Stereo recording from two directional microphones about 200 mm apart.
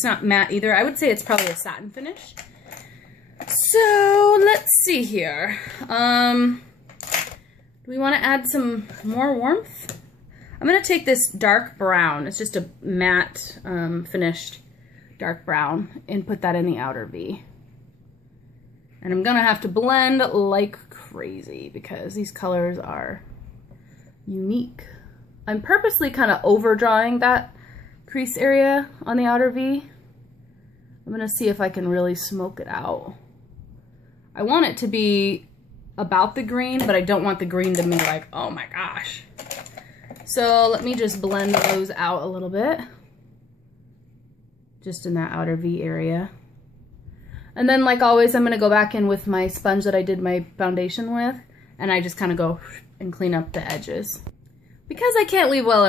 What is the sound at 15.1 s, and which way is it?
A woman's voice, 10° left (ahead or behind).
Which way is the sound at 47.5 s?
5° right (ahead or behind).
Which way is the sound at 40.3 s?
5° left (ahead or behind).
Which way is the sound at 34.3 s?
10° left (ahead or behind).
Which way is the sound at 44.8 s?
5° left (ahead or behind).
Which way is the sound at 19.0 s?
10° left (ahead or behind).